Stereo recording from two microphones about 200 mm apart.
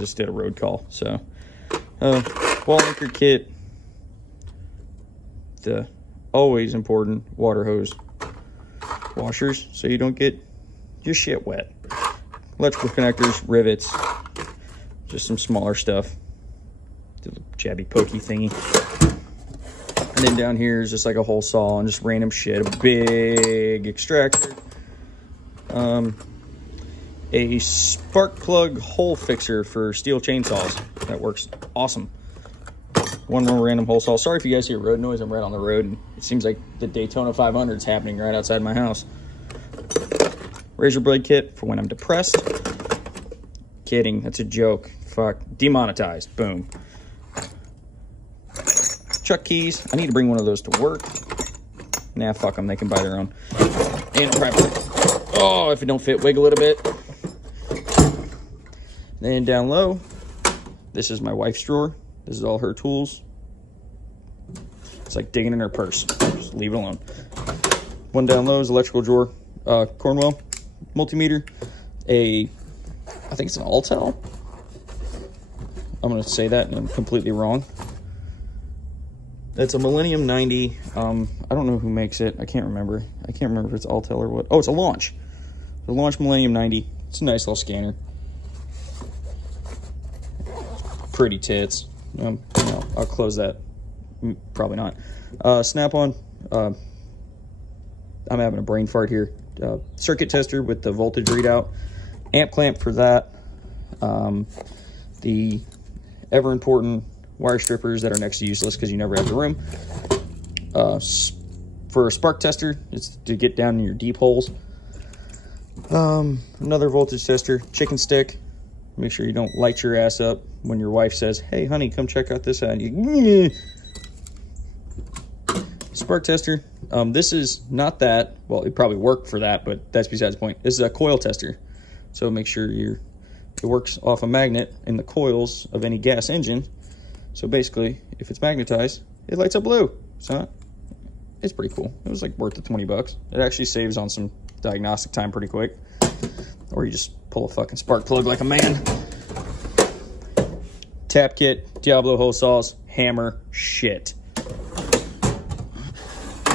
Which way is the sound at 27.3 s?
10° left (ahead or behind).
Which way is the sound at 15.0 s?
10° left (ahead or behind).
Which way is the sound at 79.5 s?
15° left (ahead or behind).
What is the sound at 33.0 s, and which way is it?
Breaking, centre (ahead or behind).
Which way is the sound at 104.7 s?
20° left (ahead or behind).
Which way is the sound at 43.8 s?
10° left (ahead or behind).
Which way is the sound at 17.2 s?
10° left (ahead or behind).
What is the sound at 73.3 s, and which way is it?
Speech, 15° left (ahead or behind).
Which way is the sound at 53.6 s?
Centre (ahead or behind).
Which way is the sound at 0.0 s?
15° left (ahead or behind).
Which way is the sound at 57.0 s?
15° left (ahead or behind).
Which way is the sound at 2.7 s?
Centre (ahead or behind).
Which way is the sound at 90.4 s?
Centre (ahead or behind).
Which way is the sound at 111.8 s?
15° left (ahead or behind).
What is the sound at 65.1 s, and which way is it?
Speech, 15° left (ahead or behind).